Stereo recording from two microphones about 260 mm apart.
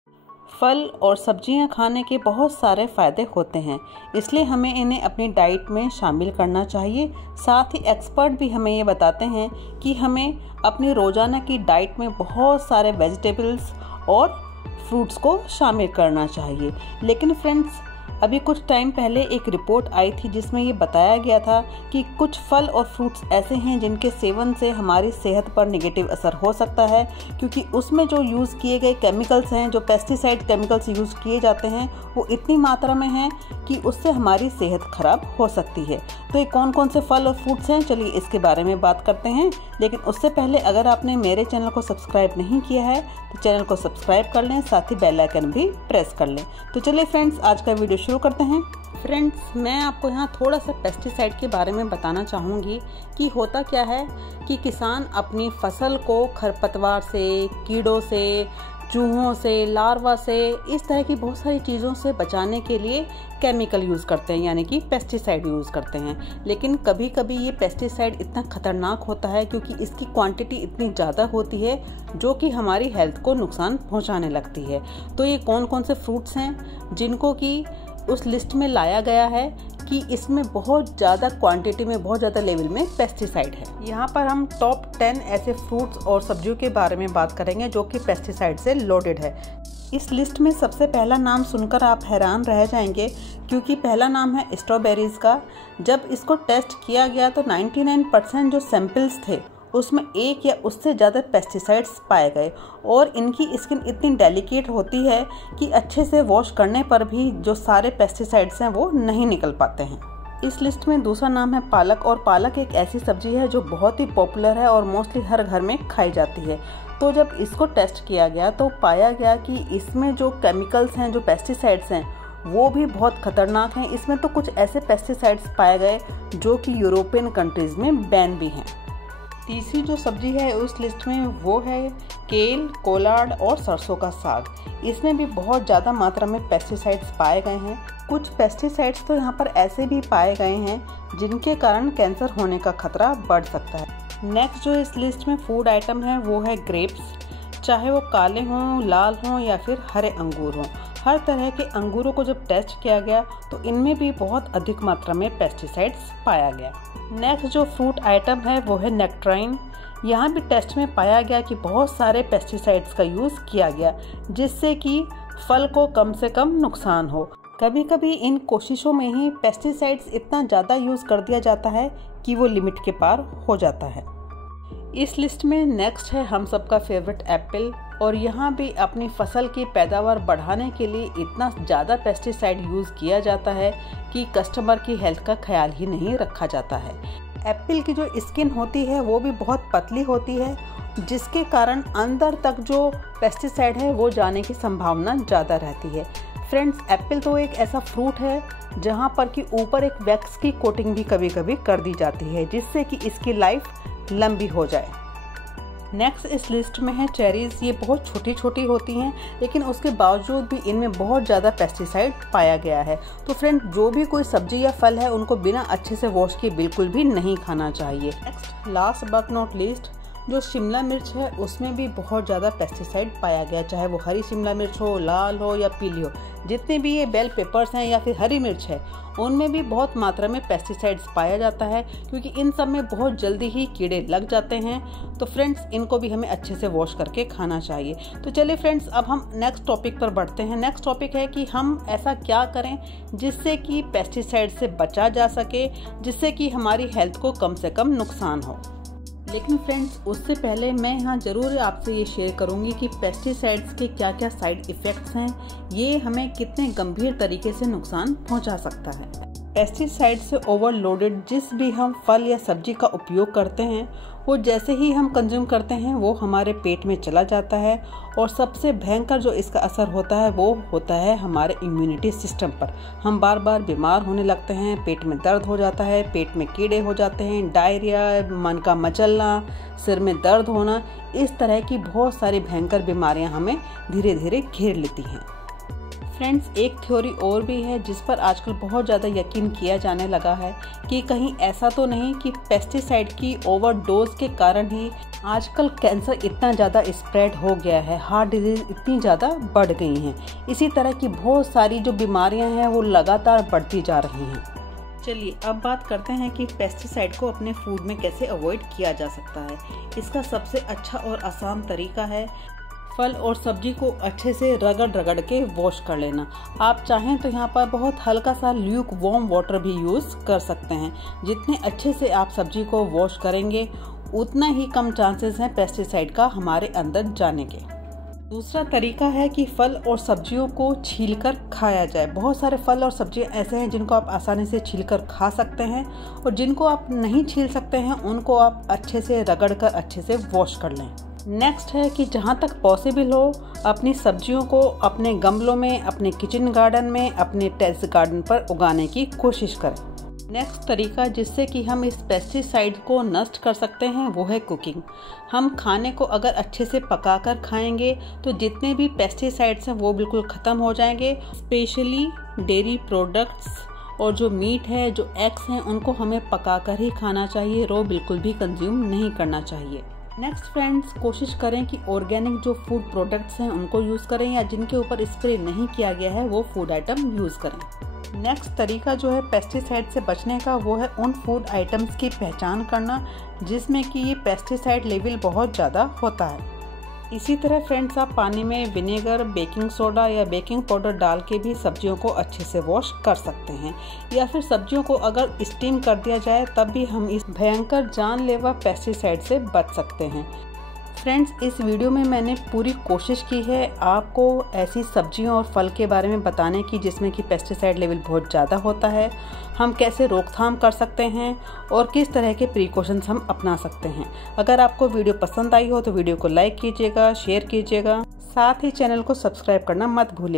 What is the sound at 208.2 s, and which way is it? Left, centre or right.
A woman's voice, centre.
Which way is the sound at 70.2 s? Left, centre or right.
Centre.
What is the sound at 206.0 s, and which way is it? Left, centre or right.
A woman's voice, centre.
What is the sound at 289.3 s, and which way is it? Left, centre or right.
Speech, centre.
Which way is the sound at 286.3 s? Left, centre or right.
Left.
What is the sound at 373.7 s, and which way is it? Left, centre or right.
Speech, centre.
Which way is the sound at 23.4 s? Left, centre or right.
Left.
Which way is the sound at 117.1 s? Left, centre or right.
Centre.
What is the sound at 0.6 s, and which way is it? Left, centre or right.
Speech, left.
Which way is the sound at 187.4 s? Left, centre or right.
Centre.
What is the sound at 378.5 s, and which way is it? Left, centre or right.
Speech, centre.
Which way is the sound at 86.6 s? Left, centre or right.
Centre.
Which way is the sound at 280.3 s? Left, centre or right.
Centre.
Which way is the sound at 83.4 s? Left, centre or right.
Centre.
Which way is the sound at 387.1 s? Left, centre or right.
Left.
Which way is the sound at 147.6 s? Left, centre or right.
Left.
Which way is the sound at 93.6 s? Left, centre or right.
Left.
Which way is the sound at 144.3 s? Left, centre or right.
Left.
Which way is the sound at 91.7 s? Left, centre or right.
Left.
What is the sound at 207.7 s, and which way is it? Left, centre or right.
Speech, centre.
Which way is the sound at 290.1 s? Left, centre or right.
Left.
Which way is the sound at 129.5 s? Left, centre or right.
Centre.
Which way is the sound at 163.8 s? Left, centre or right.
Centre.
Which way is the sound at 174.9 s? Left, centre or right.
Centre.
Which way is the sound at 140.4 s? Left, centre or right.
Centre.